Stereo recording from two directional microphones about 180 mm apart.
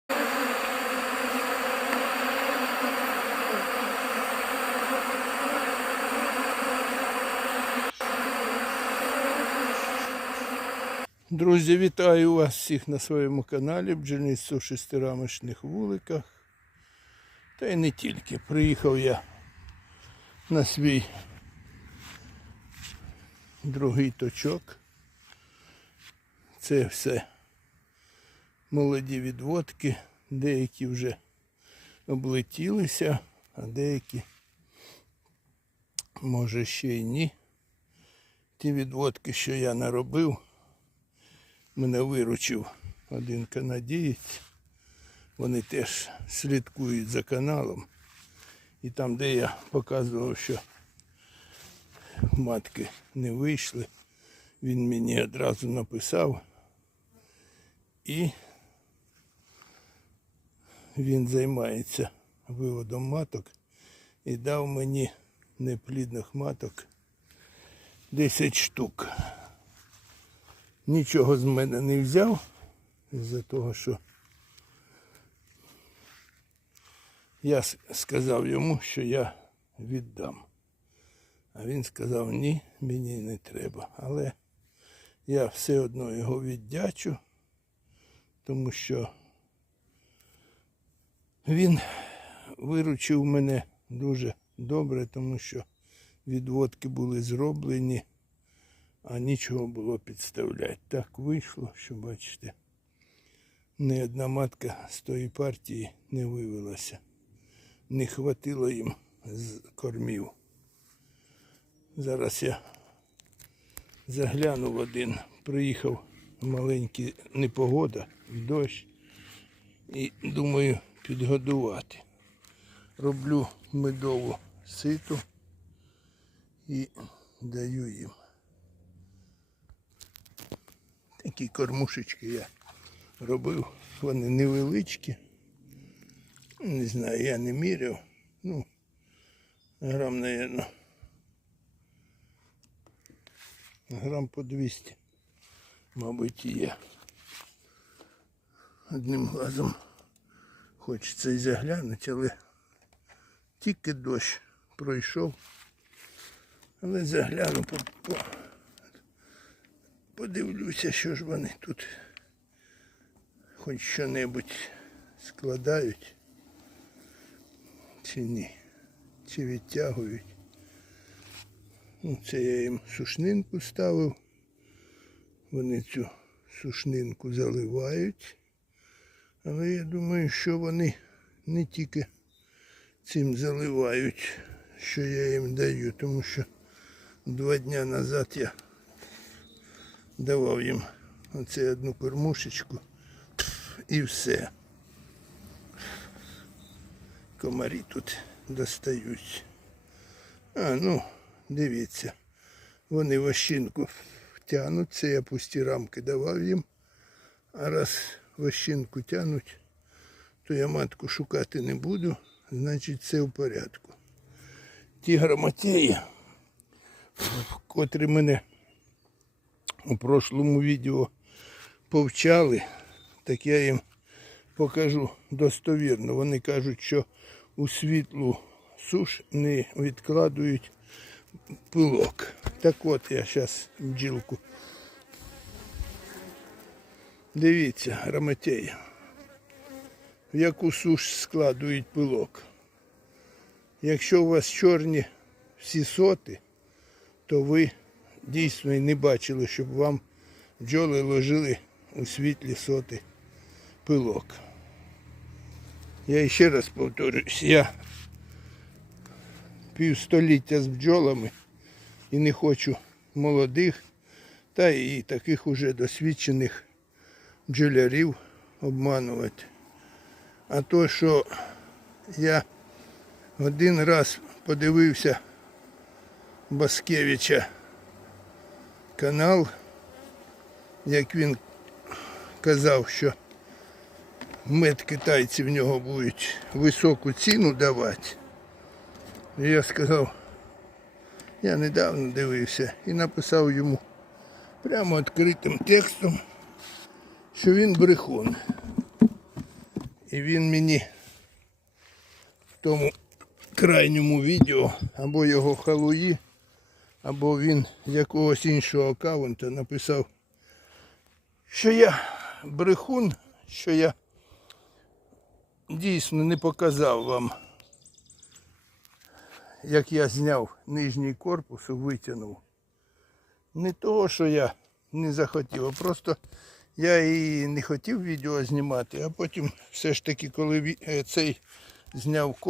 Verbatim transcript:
Друзі, вітаю вас всіх на своєму каналі Бджільництво в шестирамочних вуликах. Та й не тільки. Приїхав я на свій другий точок. Це все молоді відводки. Деякі вже облетілися, а деякі, може, ще й ні. Ті відводки, що я наробив, мене виручив один канадієць. Вони теж слідкують за каналом. І там, де я показував, що матки не вийшли, він мені одразу написав. І він займається виводом маток і дав мені неплідних маток десять штук. Нічого з мене не взяв, із-за того, що я сказав йому, що я віддам. А він сказав, ні, мені не треба. Але я все одно його віддячу, тому що він виручив мене дуже добре, тому що відводки були зроблені, а нічого було підставляти. Так вийшло, що, бачите, ні одна матка з тої партії не вивелася. Не хватило їм з кормів. Зараз я заглянув один. Приїхав маленький непогода, дощ. І думаю підгодувати. Роблю медову ситу і даю їм. Такі кормушечки я робив. Вони невеличкі. Не знаю, я не міряв. Ну, грам, мабуть, грам по двісті, мабуть, є. Одним глазом хочеться і заглянути, але тільки дощ пройшов. Але загляну, по, по, подивлюся, що ж вони тут хоч що-небудь складають. Чи ні, чи відтягують. Ну, це я їм сушнинку ставив вони цю сушнинку заливають. Але я думаю, що вони не тільки цим заливають, що я їм даю, тому що два дня назад я давав їм оце одну кормушечку і все. Комарі тут достають. А, ну, дивіться, вони вощинку тянуть, це я пусті рамки давав їм, а раз вощинку тянуть, то я матку шукати не буду, значить це в порядку. Ті грамотеї, котрі мене у прошлому відео повчали, так я їм покажу достовірно. Вони кажуть, що у світлу суш не відкладують пилок. Так от я зараз бджілку. Дивіться, грамотеї, в яку суш складують пилок. Якщо у вас чорні всі соти, то ви дійсно і не бачили, щоб вам бджоли ложили у світлі соти пилок. Я ще раз повторюсь, я півстоліття з бджолами і не хочу молодих та і таких уже досвідчених бджолярів обманувати. А то, що я один раз подивився Баскевича канал, як він казав, що мед китайці в нього будуть високу ціну давати. І я сказав, я недавно дивився і написав йому прямо відкритим текстом, що він брехун. І він мені в тому крайньому відео або його халуї, або він якогось іншого аккаунта написав, що я брехун, що я дійсно не показав вам, як я зняв нижній корпус і витягнув. Не того, що я не захотів, а просто я і не хотів відео знімати, а потім все ж таки, коли цей зняв корпус,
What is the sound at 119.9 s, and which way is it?
Speech, centre (ahead or behind).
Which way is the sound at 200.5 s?
Centre (ahead or behind).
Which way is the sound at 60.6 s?
Centre (ahead or behind).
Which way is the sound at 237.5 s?
5° left (ahead or behind).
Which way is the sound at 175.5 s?
5° left (ahead or behind).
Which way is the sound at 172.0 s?
5° left (ahead or behind).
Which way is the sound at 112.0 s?
Centre (ahead or behind).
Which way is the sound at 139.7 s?
Centre (ahead or behind).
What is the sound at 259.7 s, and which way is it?
Speech, 5° left (ahead or behind).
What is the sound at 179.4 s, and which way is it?
A man's voice, 5° left (ahead or behind).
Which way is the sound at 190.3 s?
5° left (ahead or behind).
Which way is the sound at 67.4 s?
10° right (ahead or behind).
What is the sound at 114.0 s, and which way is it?
Speech, 5° right (ahead or behind).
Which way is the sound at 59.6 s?
20° right (ahead or behind).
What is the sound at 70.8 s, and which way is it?
Speech, 15° right (ahead or behind).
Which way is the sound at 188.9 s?
15° left (ahead or behind).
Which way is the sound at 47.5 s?
Centre (ahead or behind).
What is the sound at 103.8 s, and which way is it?
Speech, centre (ahead or behind).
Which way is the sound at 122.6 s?
Centre (ahead or behind).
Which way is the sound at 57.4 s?
Centre (ahead or behind).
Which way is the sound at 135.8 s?
Centre (ahead or behind).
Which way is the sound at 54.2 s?
Centre (ahead or behind).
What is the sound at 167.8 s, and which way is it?
Speech, centre (ahead or behind).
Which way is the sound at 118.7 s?
Centre (ahead or behind).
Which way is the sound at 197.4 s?
Centre (ahead or behind).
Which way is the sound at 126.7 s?
Centre (ahead or behind).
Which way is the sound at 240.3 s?
Centre (ahead or behind).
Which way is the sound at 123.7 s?
5° left (ahead or behind).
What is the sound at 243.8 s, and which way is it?
Speech, centre (ahead or behind).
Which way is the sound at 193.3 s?
5° right (ahead or behind).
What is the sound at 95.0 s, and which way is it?
Speech, 5° left (ahead or behind).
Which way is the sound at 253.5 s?
Centre (ahead or behind).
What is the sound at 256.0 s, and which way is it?
Speech, centre (ahead or behind).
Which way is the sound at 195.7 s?
Centre (ahead or behind).